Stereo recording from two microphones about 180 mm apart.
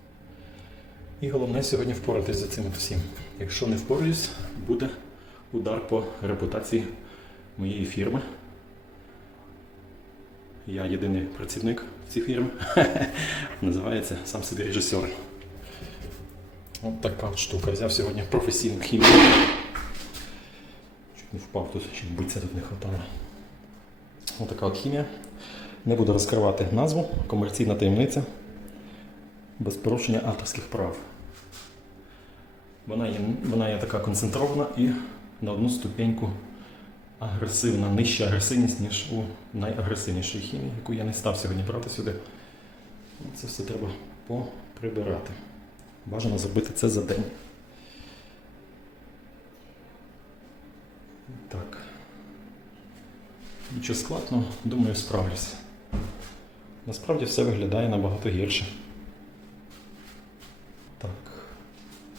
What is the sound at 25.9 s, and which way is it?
Speech, 20° left (ahead or behind).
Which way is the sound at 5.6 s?
Centre (ahead or behind).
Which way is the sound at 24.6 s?
Centre (ahead or behind).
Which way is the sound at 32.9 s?
5° left (ahead or behind).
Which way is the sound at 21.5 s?
10° left (ahead or behind).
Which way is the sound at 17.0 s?
5° left (ahead or behind).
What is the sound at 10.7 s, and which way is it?
Speech, centre (ahead or behind).